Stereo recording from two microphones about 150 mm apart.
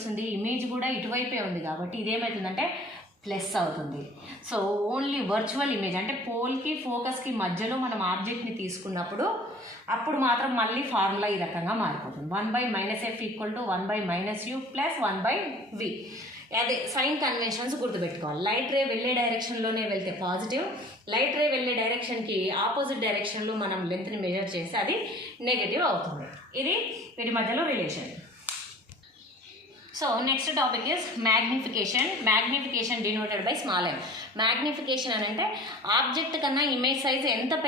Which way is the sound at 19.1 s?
25° right (ahead or behind).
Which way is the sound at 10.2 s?
10° right (ahead or behind).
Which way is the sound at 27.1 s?
20° right (ahead or behind).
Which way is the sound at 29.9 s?
25° right (ahead or behind).